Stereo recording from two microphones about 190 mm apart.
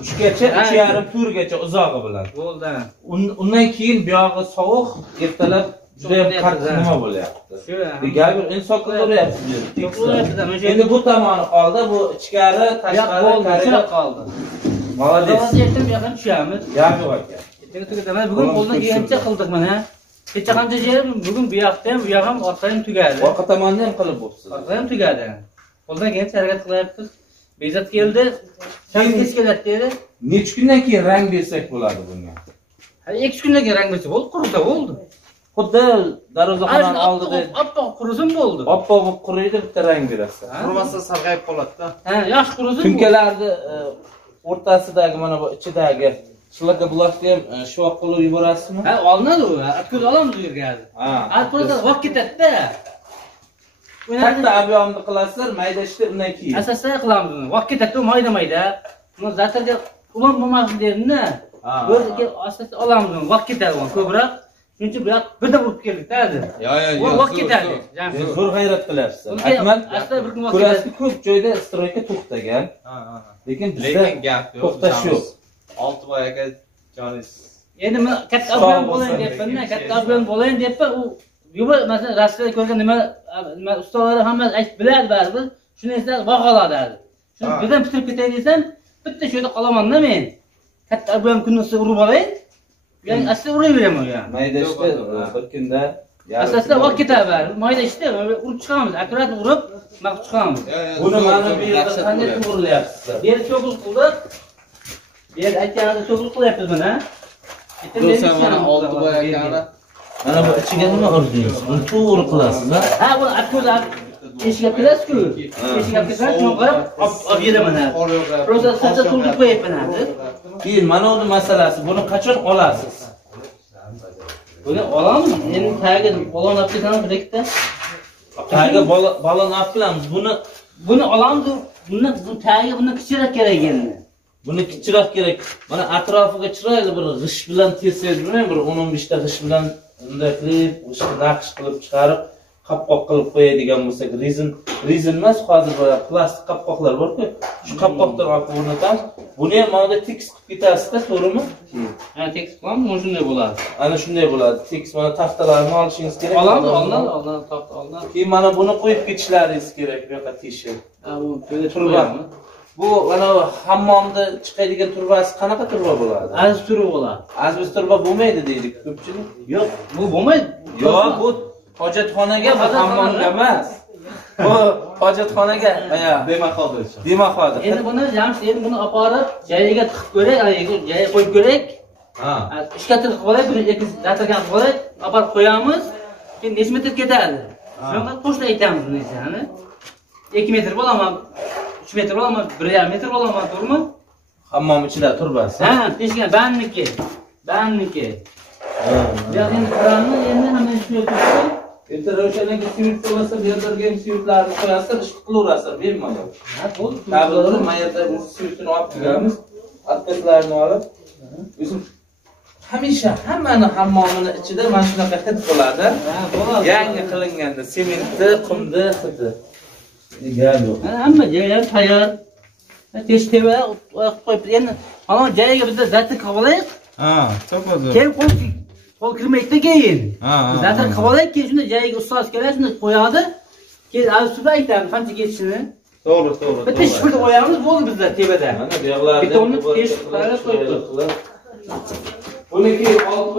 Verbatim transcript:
uchgacha, uch yarim to'rtgacha uzog'i bilan. Bo'ldi. Undan keyin bu yog'i sovuq, ertalab juda ham qattiq nima bo'lyapti. Shu. Gapir inson qilyapti. Endi bu tomoni qoldi, bu ichkari, tashqari qarab qoldi. Молодец. Vaziyatdan bu yoqdan tushamiz. Yaxshi aka. Endi bugun qo'ldan kelgancha qildik mana. Kecha qancha yer bugun bu yoqda ham, bu yoq ham orqa ham tugadi. Orqa tomonni ham qilib bo'psiz. Orqa ham tugadi. Qo'ldan kelgancha harakat qilyapmiz. Bezat keldi. Sham tez keladi dedi. Necha kundan keyin rang bersak bo'ladi bunga? Ha, ikki kundan keyin rang bersa bo'ldi, qurisa bo'ldi. Xuddi darvozaxonaning oldida oppoq qurisin bo'ldi. Oppoq bo'lib quriydi, bitta rang berasiz. Qurmasa sarg'ayib qoladi-da. Ha, yaxshi qurisin. Tunkalarni o'rtasidagi mana bu ichidagi shilaka buloqni ham shuvoq qilib yuborasizmi? Ha, olinadi u. Atkuz olamiz u yerga. Ha. Alpozda vaqt ketadi-da. Katta ob'yomni qilasizlar, mayda ishni undan keyin. Asosda qilamiz uni. Vaqt ketadi, mayda-mayda. Buni zatarga ulan bo'lmasin dedim-da. Biz asosda olamiz uni. Vaqt ketadi u ko'proq. Chunki bu yoq birda urib keldik-da hozir. Yo'q, yo'q, vaqt ketadi. Zo'r g'ayrat qilyapsiz. Akmal, aslida bir kun vaqt ketadi. Ko'p joyda stroyka to'xtagan. Ha, ha. Lekin bizda to'xtash yo'q. Oltiboy aka joningiz. Endi men katta ob'yom bo'layin deyapman-da, katta ob'yom bo'layin deyapman. U yo'q, masalan, rasmda ko'rgan nima nima ustalari hammasi aytib biladi baribir. Shuni esa bag'oladi hozir. Shuni birdan bitirib ketay desam, bitta shu yerda qolaman-da men. Katta ob'yom kunni urib olayin. Yani aslida uraveraman ya. Mayda ishda bir kunda aslida vaqt ketadi. Mayda ishda urib chiqamiz, akkurat urib, maqib chiqamiz. Buni mana bu yerda qanday urilyapsiz? Bu yerda cho'qil qildik. Bu yerda aytganimda cho'qil qilyapmiz mana. Bo'lsa mana olti boy akani. Mana bu ichiga nima urdingiz? Buni to'g'ri qilasizmi? Ha, buni akkurat eshikga kirasiz-ku. Eshikga kirasiz, shuni qarab, olib beraman hozir. Prosta sacha to'ldirib qo'yapman hozir. Keyin mana uni masalasi, buni qachon olasiz? Buni olamiz. Endi tagiga balon olib ketamiz birikda. Tagiga balon olib kelamiz. Buni buni olamiz. Buni bu tagiga bundan kichikroq kerak endi. Buni kichikroq kerak. Mana atrofiga chiroyli bir g'ish bilan tersangiz, bilmayman, bir o'n o'n besh ta g'ish bilan unday qilib, g'ishni naqsh qilib chiqarib, qopqoq qilib qo'yadigan bo'lsak, rezin, rezin emas, hozir bu plastik qopqoqlar bor-ku, shu qopqoqdan olib o'rnatamiz. Buni ham mana tekis qilib ketasiz-da, to'g'rimi? Ha, tekis qilamiz, mana shunday bo'ladi. Ana shunday bo'ladi. Tekis mana taxtalarni olishingiz kerak. Olamiz, oldin, oldin taxta oldin. Keyin mana buni qo'yib ketishlaringiz kerak, bu yoqqa teshib. Ha, bu to'da turbami? Bu mana hammomda chiqadigan turbasi qanaqa turba bo'ladi? Aziz turba bo'ladi. Aziz turba bo'lmaydi deydi ko'pchilik. Yo'q, bu bo'lmaydi. Yo'q, bu hojatxonaga, bu hammomga emas. Bu hojatxonaga, mana bemahodir. Bemahodir. Endi buni jamshid, endi buni olib borib, joyiga tiqib ko'rak, joyiga qo'yib ko'rak. Ha. Ishga tiqib qo'yib, buni ikki datarga qo'yib, olib borib qo'yamiz. Keyin necha metr ketadi? Shunga qo'shib aytamiz buni esa, ana. ikki metr bo'ladimi? uch metr bo'ladimi? bir yarim metr bo'ladimi, to'g'rimi? Hammom ichida turbasi. Ha, teshgan bandniki. Bandniki. Ha. Endi qaramni endi hamma shunday qilib ertaga o'shalarga suyut bo'lsa, bu yerlarga ham suyutlarni qo'yasizlar, ish qilaverasizlar, bemalol. Ha, bo'ldi. Tabiiyki, mana yerda bu suyutni olib kelamiz, atkazlarni olib. O'zim hamisha hammani hammomini ichida mana shunaqa hid bo'ladi. Ha, bo'ladi. Yangi qilinganda sementni, qumni hidi. Galo. Hamma joyi ham tayyor. Teshteva qo'yib, endi ana joyiga bizda zatir qilib olaylik. Ha, to'g'ri. Keyin qo'l qo'l kirmaydi keyin. Ha, zatir qilib olaylik, keyin shunda joyiga ustoz keladi, shunda qo'yadi. Keyin avsuda aytadi qancha ketishini. To'g'ri, to'g'ri. Bitta shpil qo'yamiz, bo'ldi bizda tebada. Mana bu yoqlarda betonni teshib qo'yib. Buniki olti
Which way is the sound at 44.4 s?
10° right (ahead or behind).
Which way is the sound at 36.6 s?
Centre (ahead or behind).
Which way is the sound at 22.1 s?
10° left (ahead or behind).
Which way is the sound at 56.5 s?
10° left (ahead or behind).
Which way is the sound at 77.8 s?
5° right (ahead or behind).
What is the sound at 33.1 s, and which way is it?
Speech, 5° left (ahead or behind).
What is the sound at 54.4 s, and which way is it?
Speech, 20° right (ahead or behind).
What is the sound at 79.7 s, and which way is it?
A man's voice, centre (ahead or behind).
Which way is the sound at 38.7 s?
10° right (ahead or behind).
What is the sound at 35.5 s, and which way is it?
Speech, 15° right (ahead or behind).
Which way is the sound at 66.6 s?
30° left (ahead or behind).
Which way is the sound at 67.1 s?
Centre (ahead or behind).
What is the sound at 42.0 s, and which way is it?
Speech, 5° left (ahead or behind).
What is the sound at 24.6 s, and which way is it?
Speech, 10° left (ahead or behind).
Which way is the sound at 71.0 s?
15° right (ahead or behind).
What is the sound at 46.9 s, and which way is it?
Speech, 55° right (ahead or behind).